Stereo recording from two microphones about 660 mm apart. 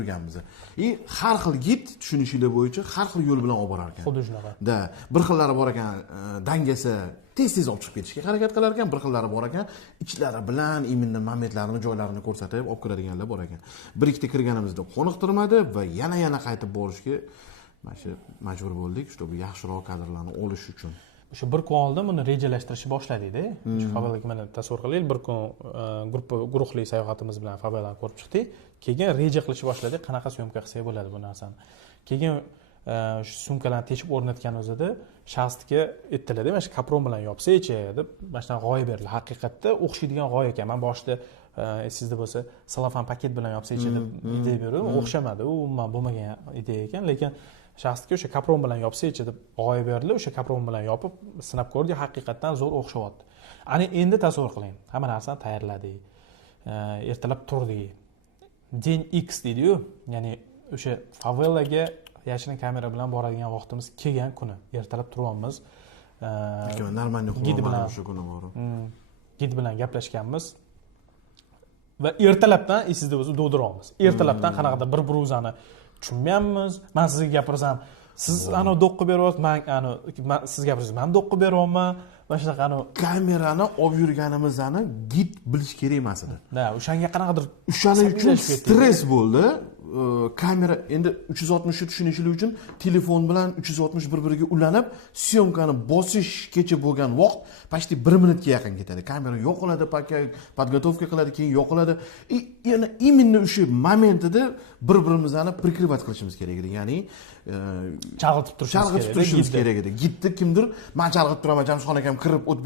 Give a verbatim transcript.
Biz. И har xil gid tushunishinglar bo'yicha har xil yo'l bilan olib borar ekan. Xuddi shunaqa. Da, bir xillari bor ekan, dangasa tez-tez olib chiqib ketishga harakat qilar ekan, bir xillari bor ekan, ichlari bilan iminni momentlarini, joylarini ko'rsatib olib kiradiganlar bor ekan. Bir ikkita kirganimizda qoniqtirmadi va yana-yana qaytib borishga mana shu majbur bo'ldik, чтобы yaxshiroq kadrlarni olish uchun. O'sha bir kun oldin buni rejalashtirishni boshladik-da. Shu Favelga mana tasavvur qilaylik, bir kun guruh guruhli sayohatimiz bilan Favelni ko'rib chiqdik. Keyin reja qilishni boshladik, qanaqa syomka qilsak bo'ladi bu narsani. Keyin shu sumkalarni teshib o'rnatgan o'zida shaxsga aytdilar, mana shu kapron bilan yopsa-chi deb, mana shunaqa g'oya berildi. Haqiqatda o'xshaydigan g'oya ekan. Men boshida sizda bo'lsa salofan paket bilan yopsa-chi deb ideya berdim. O'xshamadi, u umuman bo'lmagan ideya ekan, lekin shaxsga o'sha kapron bilan yopsa-chi deb g'oya berildi. O'sha kapron bilan yopib sinab ko'rdik, haqiqatdan zo'r o'xshayapti. Ana endi tasavvur qiling. Hamma narsani tayyorladik. Ertalab turdik. Den X deydi-yu, ya'ni o'sha favelaga yashirin kamera bilan boradigan vaqtimiz kelgan kuni. Ertalab turamiz. Normalniy xulosa o'sha kuni bor. Gid bilan gaplashganmiz. Va ertalabdan esingizda bo'lsa do'diramiz. Ertalabdan qanaqadir bir bruzani tushunmayapmiz. Men sizga gapirsam, siz ana do'qqa beryapsiz, men ana siz gapirsangiz, men do'qqa beryapman. Mana shunaqa ana kamerani olib yurganimizni gid bilish kerak emas edi. Da, o'shanga qanaqadir o'shaning uchun stress bo'ldi. Kamera endi uch yuz oltmish ni tushunishingiz uchun telefon bilan uch yuz oltmish bir-biriga ulanib, syomkani bosishgacha bo'lgan vaqt почти bir minutga yaqin ketadi. Kamera yo'qoladi, podgotovka qiladi, keyin yo'qoladi. Yana именно o'sha momentida bir-birimizni prikrivat qilishimiz kerak edi. Ya'ni chalg'itib turishimiz kerak edi. Gidni kimdir, men chalg'itib turaman, Jamshidxon akam kirib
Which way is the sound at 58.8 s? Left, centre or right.
Right.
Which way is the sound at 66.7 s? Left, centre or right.
Left.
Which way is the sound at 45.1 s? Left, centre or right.
Right.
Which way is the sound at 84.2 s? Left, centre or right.
Left.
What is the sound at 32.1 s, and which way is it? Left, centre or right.
Speech, right.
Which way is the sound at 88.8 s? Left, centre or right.
Left.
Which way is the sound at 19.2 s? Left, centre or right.
Left.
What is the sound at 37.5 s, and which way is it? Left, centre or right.
Speech, right.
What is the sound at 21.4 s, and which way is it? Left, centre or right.
A man's voice, right.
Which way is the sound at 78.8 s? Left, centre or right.
Right.